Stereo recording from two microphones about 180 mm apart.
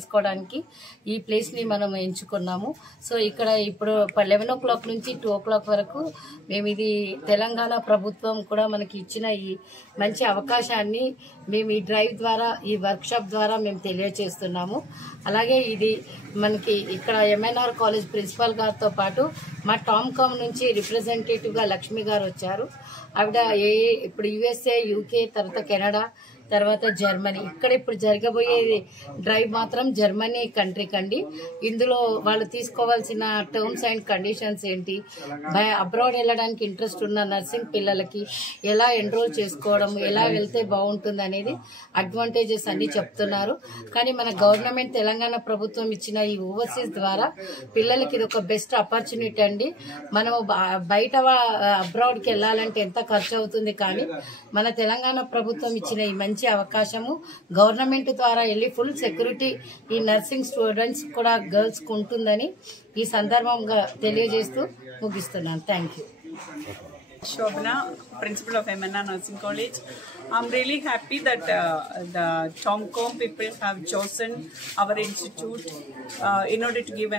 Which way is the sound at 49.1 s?
50° left (ahead or behind).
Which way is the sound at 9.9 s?
15° left (ahead or behind).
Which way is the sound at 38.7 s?
20° left (ahead or behind).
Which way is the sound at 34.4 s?
50° left (ahead or behind).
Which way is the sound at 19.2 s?
20° left (ahead or behind).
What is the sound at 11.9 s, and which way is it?
Speech, 15° left (ahead or behind).